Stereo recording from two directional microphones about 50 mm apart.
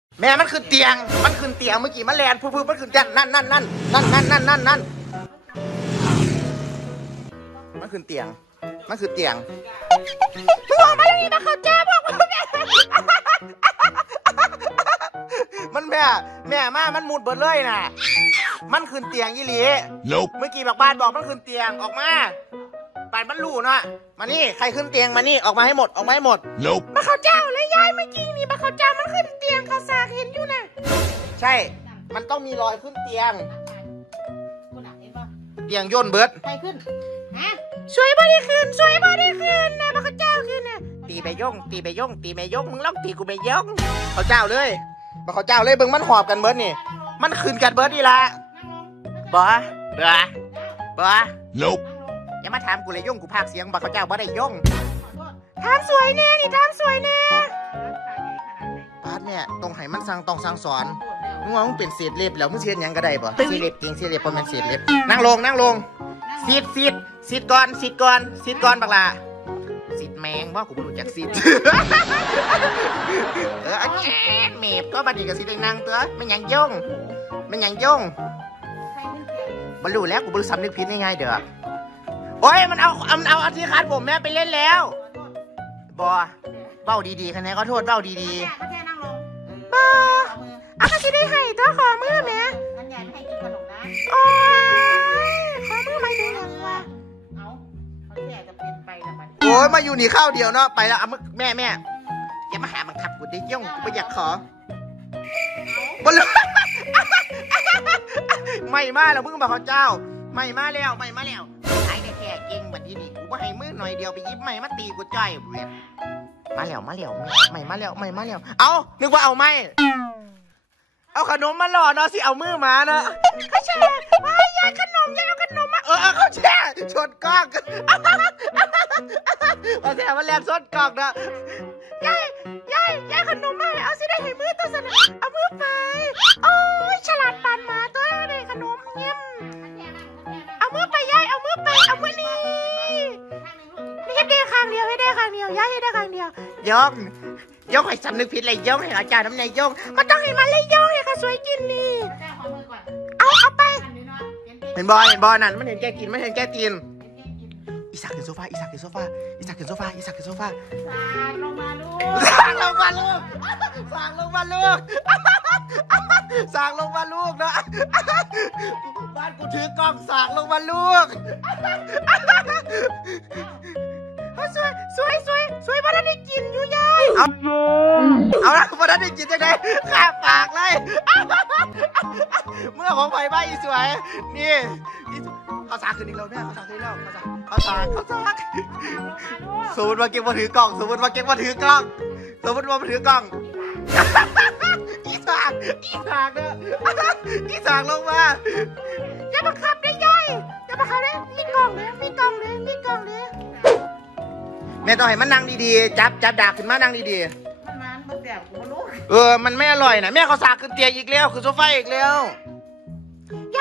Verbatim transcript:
แม่มันขึ้นเตียงมันขึ้นเตียงเมื่อกี้มันแลนพูดๆมันขึ้นนั่นนั่นนั่นนั่นนั่นนั่นนั่นนั่นนั่นมันขึ้นเตียงมันขึ้นเตียงมึงออกมาอย่างนี้นะเขาแจ้งบอกมันแม่แม่มามันมุดเบิดเลยน่ะมันขึ้นเตียงยี่หลีเมื่อกี้บอกบ้านบอกมันขึ้นเตียงออกมาบ้านมันรู้เนาะมานี่ใครขึ้นเตียงมานี่ออกมาให้หมดออกมาให้หมดมาเขาเจ้าเลยยายเมื่อกี้นี่มาเขาเจ้ามันขึ้นเตียงเขาสากเห็นอยู่นะใช่มันต้องมีรอยขึ้นเตียงเตียงย่นเบิดใครขึ้นฮะช่วยบ่ได้ขึ้นช่วยบ่ได้ขึ้นนะมาเขาเจ้าขึ้นนะตีไปย่งตีไปย่งตีไปย่งมึงลองตีกูไปย่งเขาเจ้าเลยมาเขาเจ้าเลยเบิ่งมันหอบกันเบิดนี่มันขึ้นกันเบิดนี่ละบ่บ่บ่ลุกอย่ามาถามกูเลยย่งกูพากเสียงบ่เขาเจ้าบ่ได้ย่งทำสวยแน่นี่ทำสวยแน่ปาดเนี่ยตรงไหมันสั่งต้องสั่งสอนมึงว่ามึงเป็นเศษเล็บแล้วมึงเสียยังก็ได้ป่ะเศษเล็บจริงเศษเล็บประมาณเศษเล็บนั่งลงนั่งลงซีดซีดซีดก่อนซีดก่อนซีดก่อนบักละซีดแมงว่ากูไม่รู้จักซีดเออแอนเมฟก็บัดนี้กับซีดนั่งตัวไม่ยังย่งไม่ยังย่งบรรลุแล้วกูบรรลุสำนึกผิดง่ายๆเด้อโอ้ยมันเอามันเอาอาทิคาดผมแม่ไปเล่นแล้วบอเบ้าดีๆคะแนนก็โทษเบ้าดีๆก็แค่นั่งลงบอเอาก็จะได้ให้ตัวขอมือแม่งั้นยายไม่ให้กินขนมนะโอ้ยขอมือไม่ดูยังวะเอาเขาแก่จะเป็นไปละมันโอ้ยมาอยู่นี่ข้าวเดียวเนาะไปแล้วเอาแม่แม่อย่ามาหาบังคับกูดิย่งกูไม่อยากขอบอลลูไม่มาแล้วมึงบอกเขาเจ้าไม่มาแล้วไม่มาแล้วไอ้แค่เก่งแบบนี้นี่กูว่าให้มือหน่อยเดียวไปยิบไม่มาตีกูจ้อยมาแล้วมาแล้วไม่มาแล้วไม่มาแล้วเอานึกว่าเอาไม่เอาขนมมาหล่อเนาะสิเอามือมาเนาะเขาแช่ไม่ยายขนมยายเอาขนมมาเออเขาแช่ชนกล้องกันเขาแช่มาแลนชนกล้องเนาะยายยายยายขนมมาเอาสิได้ให้มือตัวสนะเอามือไปโอ้ยฉลาดปานมาตัวได้ขนมเยี่ยมเอามือไปยายเอามือไปเอามือนี่นี่ให้ได้ข้างเดียวให้ได้ข้างเดียวยายให้ได้ข้างเดียวยกยกให้สำนึกผิดเลยยกให้อาจารย์น้ำในยกก็ต้องให้มันเลยยกให้เขาสวยกินนี่เอาเอาไปเห็นบอลเห็นบอลนั่นมันเห็นแกกินไม่เห็นแกกินอีสักขึ้นโซฟาอีสักขึ้นโซฟาอีสักขึ้นโซฟาอีสักขึ้นโซฟาสางลงมาลูกสางลงมาลูกสางลงมาลูกสางลงมาลูกนะบ้านกูถือกล้องสางลงมาลูกสวยสวยสวยสวยพอได้กินอยู่ยายเอาเอาละพอได้กินจะได้ข้าปากเลยเมื่อของไผ่ใบสวยนี่เขาสากคืนอีกแล้วแม่เขาสากคืนแล้วเขาสากเขาสากสมมติว่าเก็บมาถือกล่องสมมติว่าเก็บมาถือกล่องสมมติว่ามาถือกล่องอีสากอีสากเนอะอีสากลงมาอย่ามาขับได้ย่อยอย่ามาขับได้มีกล่องเลยมีกล่องเลยมีกล่องเลยแม่ต้องให้มันนั่งดีๆจับจับดาบขึ้นมานั่งดีๆมันมันมันแบบกูรู้เออมันไม่อร่อยนะแม่เขาสากขึ้นเตียงอีกแล้วคือโซฟาอีกแล้ว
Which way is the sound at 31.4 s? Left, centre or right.
Left.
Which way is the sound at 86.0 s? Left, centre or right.
Left.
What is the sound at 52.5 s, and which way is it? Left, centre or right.
A child's voice, left.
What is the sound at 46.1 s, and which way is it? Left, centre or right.
Speech, left.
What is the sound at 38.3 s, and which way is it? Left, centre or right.
Speech, left.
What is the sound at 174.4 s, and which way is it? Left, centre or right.
Speech, left.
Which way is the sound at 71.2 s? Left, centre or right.
Left.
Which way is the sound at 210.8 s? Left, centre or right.
Centre.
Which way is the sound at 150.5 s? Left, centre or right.
Left.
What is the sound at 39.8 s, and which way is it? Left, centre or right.
Speech, left.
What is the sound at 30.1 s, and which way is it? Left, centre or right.
A child's voice, left.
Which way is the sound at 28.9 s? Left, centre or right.
Left.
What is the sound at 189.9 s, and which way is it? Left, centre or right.
Speech, left.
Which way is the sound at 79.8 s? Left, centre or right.
Left.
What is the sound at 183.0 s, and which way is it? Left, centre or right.
Speech, centre.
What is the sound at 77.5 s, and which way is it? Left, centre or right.
Speech, left.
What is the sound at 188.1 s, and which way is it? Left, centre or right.
Music, left.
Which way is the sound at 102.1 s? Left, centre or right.
Centre.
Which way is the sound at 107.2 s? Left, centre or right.
Centre.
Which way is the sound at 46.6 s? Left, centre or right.
Left.